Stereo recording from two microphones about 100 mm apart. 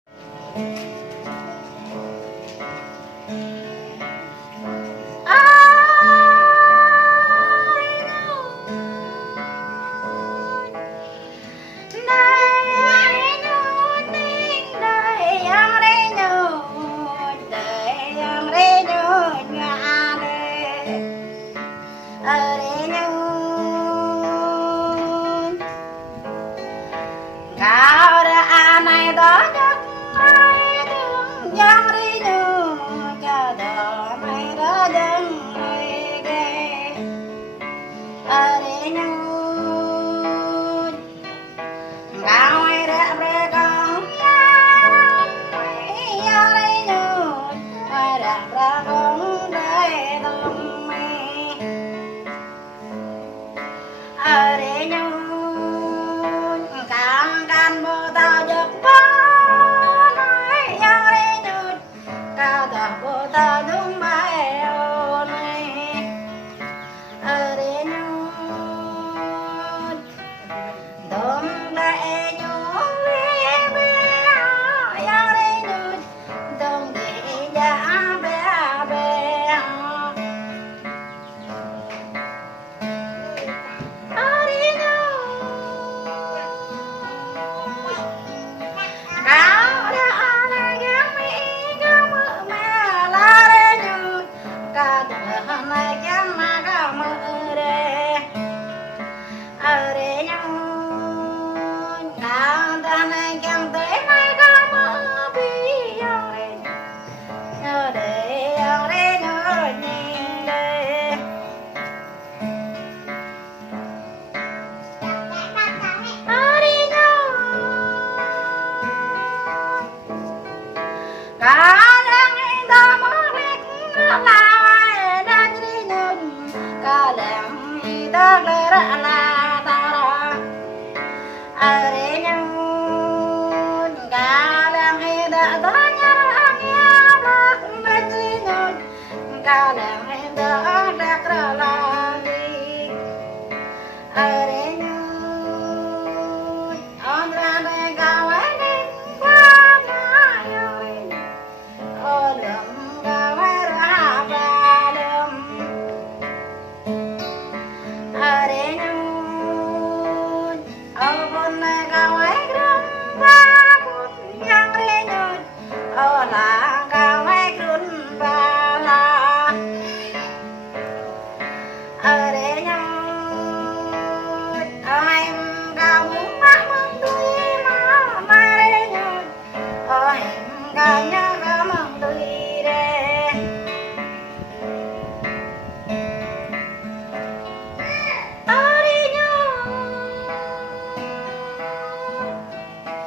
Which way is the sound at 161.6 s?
15° left (ahead or behind).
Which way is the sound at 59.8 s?
25° left (ahead or behind).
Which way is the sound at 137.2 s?
15° left (ahead or behind).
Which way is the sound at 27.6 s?
25° left (ahead or behind).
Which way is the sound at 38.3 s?
30° left (ahead or behind).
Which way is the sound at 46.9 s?
25° left (ahead or behind).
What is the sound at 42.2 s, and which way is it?
Music, 30° left (ahead or behind).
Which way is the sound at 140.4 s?
Centre (ahead or behind).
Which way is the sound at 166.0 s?
15° left (ahead or behind).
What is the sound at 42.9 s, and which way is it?
Music, 30° left (ahead or behind).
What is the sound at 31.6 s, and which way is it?
Child singing, 25° left (ahead or behind).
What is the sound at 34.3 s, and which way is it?
Music, 25° left (ahead or behind).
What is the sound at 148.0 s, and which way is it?
Music, 25° right (ahead or behind).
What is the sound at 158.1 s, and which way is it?
Music, 5° left (ahead or behind).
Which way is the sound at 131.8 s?
10° left (ahead or behind).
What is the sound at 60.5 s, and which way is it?
Music, 10° left (ahead or behind).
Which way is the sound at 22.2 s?
15° left (ahead or behind).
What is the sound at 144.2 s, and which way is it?
Music, 25° right (ahead or behind).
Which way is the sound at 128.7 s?
10° left (ahead or behind).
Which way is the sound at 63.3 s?
5° left (ahead or behind).